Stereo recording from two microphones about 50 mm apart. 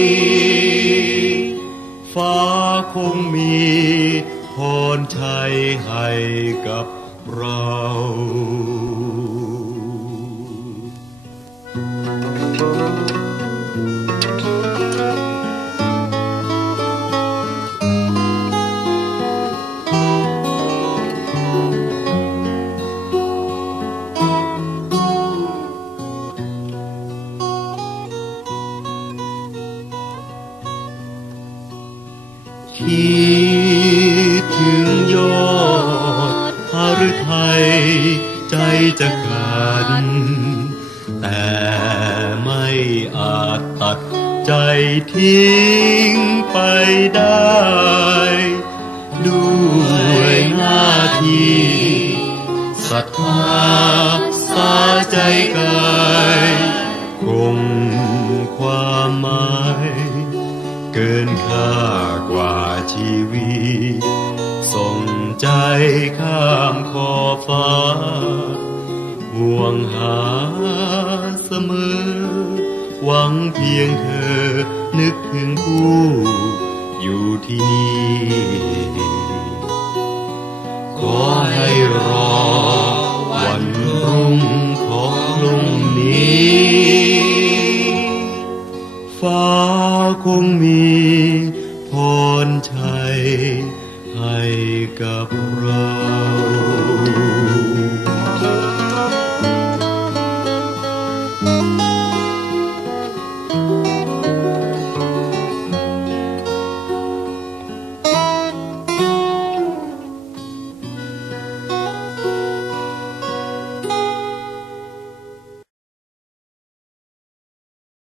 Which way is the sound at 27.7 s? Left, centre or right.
Centre.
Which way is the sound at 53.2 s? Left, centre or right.
Left.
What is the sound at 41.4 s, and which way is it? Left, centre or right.
Mantra, left.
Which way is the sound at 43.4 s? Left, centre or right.
Left.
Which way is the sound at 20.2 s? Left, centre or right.
Centre.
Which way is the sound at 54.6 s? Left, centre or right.
Centre.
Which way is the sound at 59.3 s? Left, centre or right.
Left.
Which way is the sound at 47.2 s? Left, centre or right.
Left.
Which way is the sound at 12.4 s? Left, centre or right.
Centre.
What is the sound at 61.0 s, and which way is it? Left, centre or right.
Music, left.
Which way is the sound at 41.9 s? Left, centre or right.
Centre.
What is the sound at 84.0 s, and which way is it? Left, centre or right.
Music, left.